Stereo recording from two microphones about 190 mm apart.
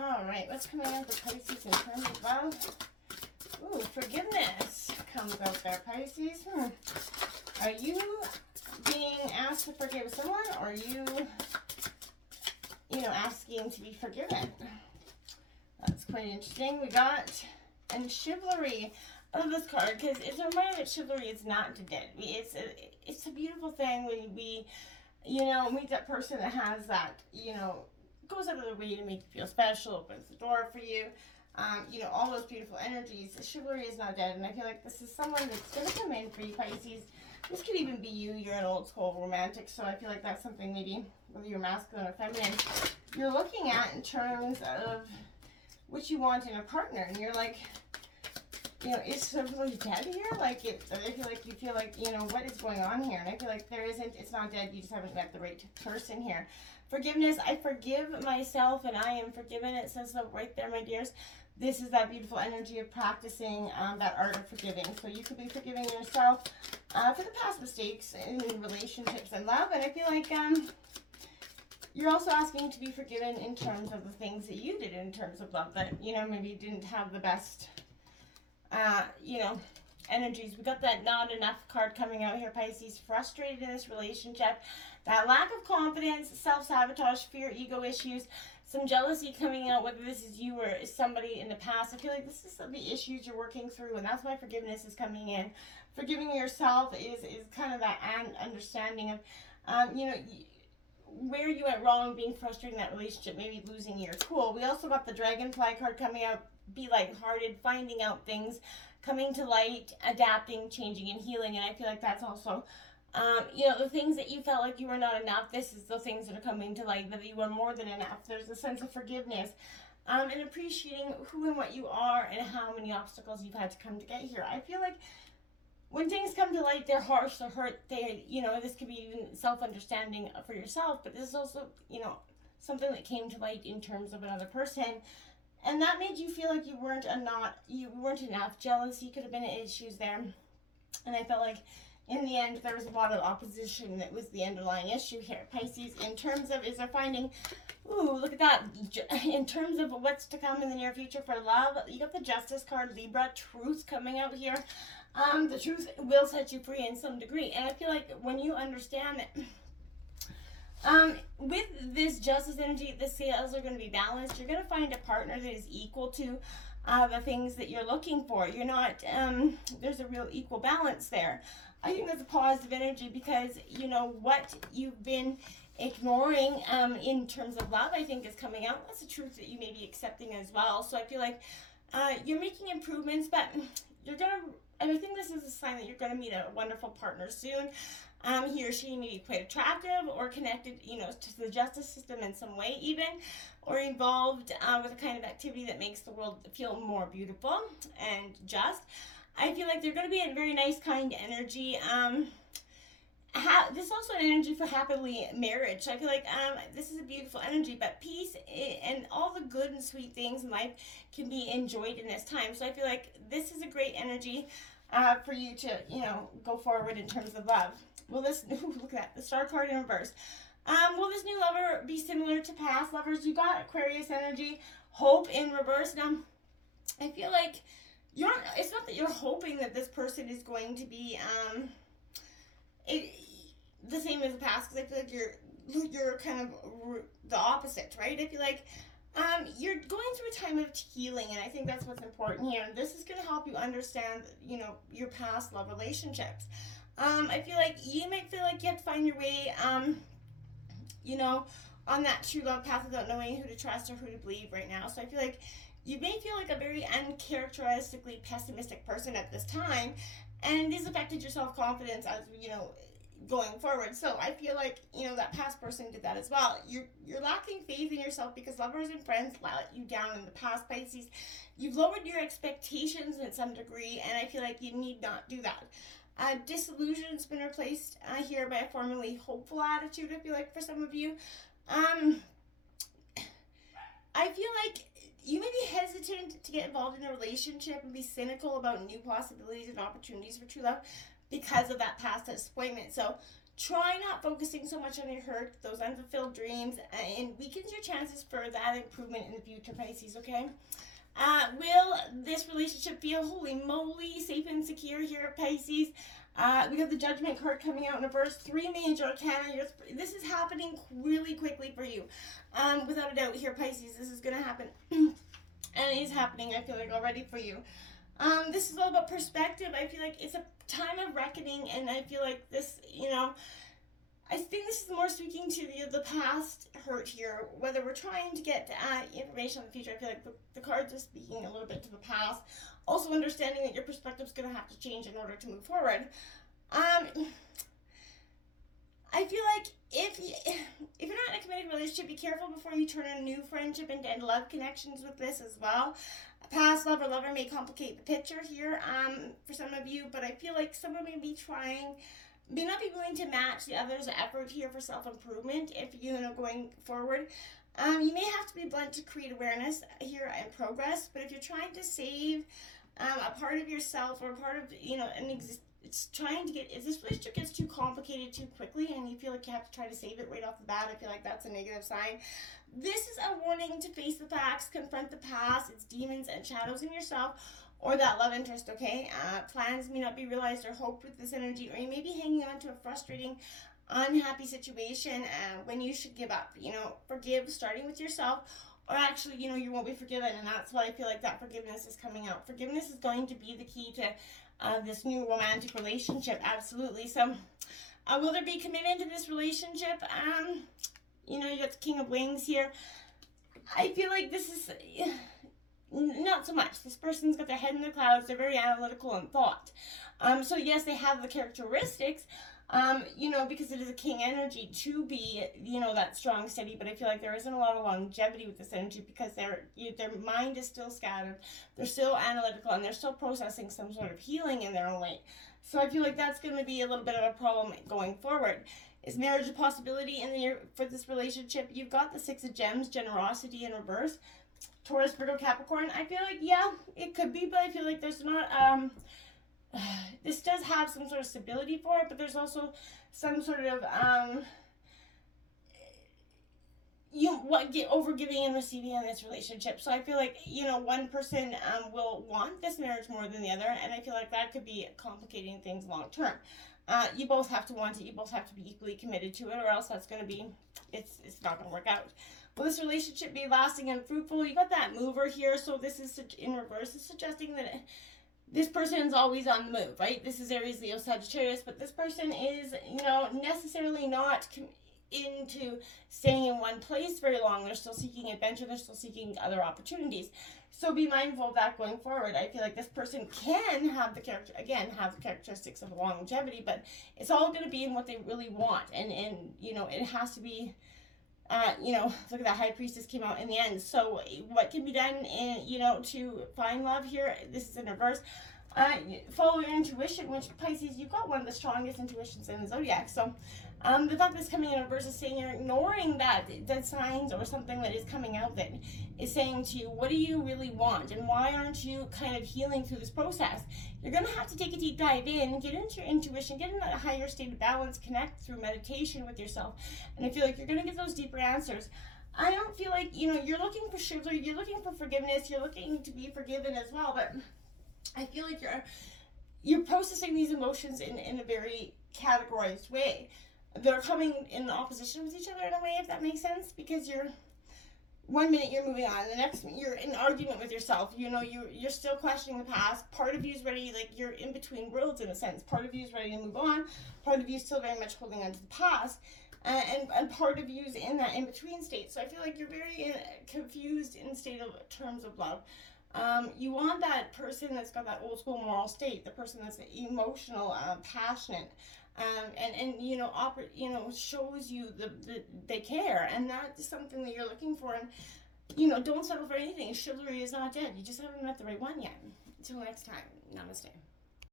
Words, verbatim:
All right, what's coming out for Pisces in terms of love? Ooh, forgiveness comes out there, Pisces. Hmm. Are you being asked to forgive someone, or are you, you know, asking to be forgiven? That's quite interesting. We got, and chivalry. I love this card because it's a reminder that chivalry is not dead. It's a, it's a beautiful thing when we, you know, meet that person that has that, you know, goes out of their way to make you feel special, opens the door for you. Um, you know, all those beautiful energies. Chivalry is not dead, and I feel like this is someone that's going to come in for you, Pisces. This could even be you. You're an old school romantic, so I feel like that's something maybe, whether you're masculine or feminine, you're looking at in terms of what you want in a partner, and you're like, you know, is chivalry dead here? Like, it, I feel like you feel like, you know, what is going on here? And I feel like there isn't, it's not dead, you just haven't met the right person here. Forgiveness, I forgive myself and I am forgiven. It says so right there, my dears. This is that beautiful energy of practicing um, that art of forgiving. So you could be forgiving yourself uh, for the past mistakes in relationships and love. And I feel like um, you're also asking to be forgiven in terms of the things that you did in terms of love that, you know, maybe you didn't have the best Uh, you know, energies. We got that not enough card coming out here, Pisces. Frustrated in this relationship. That lack of confidence, self-sabotage, fear, ego issues, some jealousy coming out, whether this is you or somebody in the past. I feel like this is the issues you're working through, and that's why forgiveness is coming in. Forgiving yourself is, is kind of that understanding of, um, you know, where you went wrong, being frustrated in that relationship, maybe losing your cool. We also got the Dragonfly card coming out. Be lighthearted, finding out things, coming to light, adapting, changing, and healing. And I feel like that's also, um, you know, the things that you felt like you were not enough. This is the things that are coming to light, that you are more than enough. There's a sense of forgiveness um, and appreciating who and what you are and how many obstacles you've had to come to get here. I feel like when things come to light, they're harsh, they're hurt. They, you know, this could be even self-understanding for yourself, but this is also, you know, something that came to light in terms of another person. And that made you feel like you weren't a not, you weren't enough. Jealousy could have been issues there. And I felt like in the end, there was a lot of opposition that was the underlying issue here. Pisces, in terms of, is there finding, ooh, look at that. In terms of what's to come in the near future for love, you got the Justice card, Libra, truth coming out here. Um, the truth will set you free in some degree. And I feel like when you understand that, Um, with this Justice energy, the scales are going to be balanced. You're going to find a partner that is equal to uh, the things that you're looking for. You're not, um, there's a real equal balance there. I think that's a positive energy because, you know, what you've been ignoring um, in terms of love, I think, is coming out. That's the truth that you may be accepting as well. So I feel like uh, you're making improvements, but you're going to, and I think this is a sign that you're going to meet a wonderful partner soon. Um, he or she may be quite attractive or connected, you know, to the justice system in some way even, or involved uh, with a kind of activity that makes the world feel more beautiful and just. I feel like they're going to be a very nice, kind energy. Um, ha this is also an energy for happily marriage. I feel like um, this is a beautiful energy, but peace and all the good and sweet things in life can be enjoyed in this time. So I feel like this is a great energy uh, for you to, you know, go forward in terms of love. Will this, ooh, look at that, the Star card in reverse. Um, will this new lover be similar to past lovers? You got Aquarius energy, hope in reverse. Now, I feel like you're, it's not that you're hoping that this person is going to be um, it, the same as the past, because I feel like you're, you're kind of the opposite, right? I feel like um, you're going through a time of healing, and I think that's what's important here. And this is going to help you understand, you know, your past love relationships. Um, I feel like you might feel like you have to find your way, um, you know, on that true love path without knowing who to trust or who to believe right now. So I feel like you may feel like a very uncharacteristically pessimistic person at this time, and it has affected your self-confidence as, you know, going forward. So I feel like, you know, that past person did that as well. You're, you're lacking faith in yourself because lovers and friends let you down in the past, Pisces. You've lowered your expectations in some degree, and I feel like you need not do that. Uh, disillusion's been replaced uh, here by a formerly hopeful attitude, I feel like, for some of you. Um, I feel like you may be hesitant to get involved in a relationship and be cynical about new possibilities and opportunities for true love because of that past disappointment. So try not focusing so much on your hurt, those unfulfilled dreams, and weakens your chances for that improvement in the future, Pisces, okay? Uh, will this relationship feel holy moly safe and secure here, Pisces? Uh, we have the Judgment card coming out in reverse, three major arcana. You're, this is happening really quickly for you. Um, without a doubt here, Pisces, this is going to happen. And it is happening, I feel like, already for you. Um, this is all about perspective. I feel like it's a time of reckoning, and I feel like this, you know, I think this is more speaking to the, the past hurt here, whether we're trying to get uh, information on the future. I feel like the, the cards are speaking a little bit to the past. Also understanding that your perspective is going to have to change in order to move forward. Um, I feel like if, you, if you're not in a committed relationship, be careful before you turn a new friendship into and love connections with this as well. A past lover lover may complicate the picture here um, for some of you, but I feel like someone may be trying... may not be willing to match the other's effort here for self-improvement if you know going forward. Um, you may have to be blunt to create awareness here and progress, but if you're trying to save um, a part of yourself or a part of, you know, an exist, it's trying to get, if this relationship gets too complicated too quickly and you feel like you have to try to save it right off the bat, I feel like that's a negative sign. This is a warning to face the facts, confront the past, its demons and shadows in yourself, or that love interest, okay? Uh, plans may not be realized or hoped with this energy, or you may be hanging on to a frustrating, unhappy situation uh, when you should give up. You know, forgive, starting with yourself, or actually, you know, you won't be forgiven, and that's why I feel like that forgiveness is coming out. Forgiveness is going to be the key to uh, this new romantic relationship, absolutely. So, uh, will there be commitment to this relationship? Um, you know, you got the King of Wings here. I feel like this is... Uh, Not so much. This person's got their head in the clouds. They're very analytical and thought. Um, so yes, they have the characteristics, um, you know, because it is a king energy to be, you know, that strong, steady. But I feel like there isn't a lot of longevity with this energy because their their mind is still scattered. They're still analytical and they're still processing some sort of healing in their own way. So I feel like that's going to be a little bit of a problem going forward. Is marriage a possibility in the year for this relationship? You've got the Six of Gems, generosity in reverse. Taurus, Virgo, Capricorn. I feel like, yeah, it could be, but I feel like there's not, um, this does have some sort of stability for it, but there's also some sort of, um, you what get over giving and receiving in this relationship. So I feel like, you know, one person um, will want this marriage more than the other, and I feel like that could be complicating things long term. Uh, you both have to want it. You both have to be equally committed to it, or else that's going to be, it's, it's not going to work out. Will this relationship be lasting and fruitful? You got that mover here, so this is in reverse. It's suggesting that it, this person is always on the move, right? This is Aries, Leo, Sagittarius, but this person is, you know, necessarily not into staying in one place very long. They're still seeking adventure. They're still seeking other opportunities. So be mindful of that going forward. I feel like this person can have the character, again, have the characteristics of longevity, but it's all going to be in what they really want. And, and you know, it has to be... Uh, you know, look at that, High Priestess came out in the end. So what can be done, in, you know, to find love here? This is in reverse. Uh, follow your intuition, which Pisces, you've got one of the strongest intuitions in the zodiac. So um, the fact that it's coming in reverse is saying you're ignoring that, that signs or something that is coming out that is saying to you, what do you really want? And why aren't you kind of healing through this process? You're going to have to take a deep dive in, get into your intuition, get in a higher state of balance, connect through meditation with yourself. And I feel like you're going to get those deeper answers. I don't feel like, you know, you're looking for sugar, you're looking for forgiveness, you're looking to be forgiven as well, but I feel like you're you're processing these emotions in, in a very categorized way. They're coming in opposition with each other in a way, if that makes sense, because you're, one minute you're moving on, the next minute you're in argument with yourself. You know, you, you're still questioning the past. Part of you is ready, like you're in between worlds in a sense. Part of you is ready to move on. Part of you is still very much holding on to the past. Uh, and, and part of you is in that in-between state. So I feel like you're very in, confused in state of terms of love. Um, you want that person that's got that old school moral state, the person that's emotional, uh, passionate, um, and, and, you know, oper- you know, shows you the, the, they care. And that's something that you're looking for. And, you know, don't settle for anything. Chivalry is not dead. You just haven't met the right one yet. Until next time, namaste.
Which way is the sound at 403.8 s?
30° left (ahead or behind).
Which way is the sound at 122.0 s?
35° left (ahead or behind).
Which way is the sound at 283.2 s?
40° left (ahead or behind).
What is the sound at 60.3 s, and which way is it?
A woman's voice, 35° left (ahead or behind).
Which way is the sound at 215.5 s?
30° left (ahead or behind).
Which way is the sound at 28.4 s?
30° left (ahead or behind).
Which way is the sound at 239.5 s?
40° left (ahead or behind).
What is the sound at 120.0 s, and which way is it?
Speech, 40° left (ahead or behind).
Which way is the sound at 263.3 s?
40° left (ahead or behind).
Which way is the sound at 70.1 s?
35° left (ahead or behind).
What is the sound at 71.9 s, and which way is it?
A woman's voice, 25° left (ahead or behind).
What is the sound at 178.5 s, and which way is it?
A woman's voice, 35° left (ahead or behind).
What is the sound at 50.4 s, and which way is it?
A woman's voice, 30° left (ahead or behind).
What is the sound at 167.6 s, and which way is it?
A woman's voice, 35° left (ahead or behind).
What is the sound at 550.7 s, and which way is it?
A woman's voice, 35° left (ahead or behind).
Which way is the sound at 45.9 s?
30° left (ahead or behind).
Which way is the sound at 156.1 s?
35° left (ahead or behind).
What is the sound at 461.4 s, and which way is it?
A woman's voice, 35° left (ahead or behind).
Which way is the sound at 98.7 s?
35° left (ahead or behind).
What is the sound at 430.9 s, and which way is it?
A woman's voice, 35° left (ahead or behind).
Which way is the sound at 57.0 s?
35° left (ahead or behind).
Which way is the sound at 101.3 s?
30° left (ahead or behind).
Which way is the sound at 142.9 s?
35° left (ahead or behind).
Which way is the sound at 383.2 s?
40° left (ahead or behind).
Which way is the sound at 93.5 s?
35° left (ahead or behind).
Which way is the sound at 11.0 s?
25° left (ahead or behind).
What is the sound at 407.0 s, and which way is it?
A woman's voice, 35° left (ahead or behind).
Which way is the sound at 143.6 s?
35° left (ahead or behind).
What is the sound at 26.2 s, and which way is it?
Speech, 30° left (ahead or behind).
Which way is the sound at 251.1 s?
40° left (ahead or behind).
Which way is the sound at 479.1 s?
30° left (ahead or behind).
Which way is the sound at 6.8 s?
20° left (ahead or behind).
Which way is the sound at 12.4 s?
25° left (ahead or behind).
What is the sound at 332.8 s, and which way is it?
A woman's voice, 40° left (ahead or behind).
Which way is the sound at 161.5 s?
35° left (ahead or behind).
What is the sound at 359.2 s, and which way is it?
A woman's voice, 40° left (ahead or behind).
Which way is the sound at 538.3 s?
35° left (ahead or behind).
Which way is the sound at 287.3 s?
40° left (ahead or behind).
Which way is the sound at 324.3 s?
35° left (ahead or behind).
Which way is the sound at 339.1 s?
40° left (ahead or behind).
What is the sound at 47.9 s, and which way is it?
Music, 25° left (ahead or behind).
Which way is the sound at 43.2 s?
30° left (ahead or behind).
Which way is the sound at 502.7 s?
35° left (ahead or behind).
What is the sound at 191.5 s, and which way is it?
A woman's voice, 35° left (ahead or behind).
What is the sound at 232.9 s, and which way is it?
Speech, 40° left (ahead or behind).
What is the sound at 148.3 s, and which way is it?
A woman's voice, 35° left (ahead or behind).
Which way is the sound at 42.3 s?
20° left (ahead or behind).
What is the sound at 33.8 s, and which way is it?
Speech, 35° left (ahead or behind).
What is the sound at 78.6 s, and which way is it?
A woman's voice, 35° left (ahead or behind).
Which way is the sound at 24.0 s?
35° left (ahead or behind).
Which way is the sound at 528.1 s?
40° left (ahead or behind).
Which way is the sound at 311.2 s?
45° left (ahead or behind).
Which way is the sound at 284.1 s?
40° left (ahead or behind).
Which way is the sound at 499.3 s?
30° left (ahead or behind).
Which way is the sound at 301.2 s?
35° left (ahead or behind).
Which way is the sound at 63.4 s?
30° left (ahead or behind).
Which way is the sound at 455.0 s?
35° left (ahead or behind).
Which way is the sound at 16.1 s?
30° left (ahead or behind).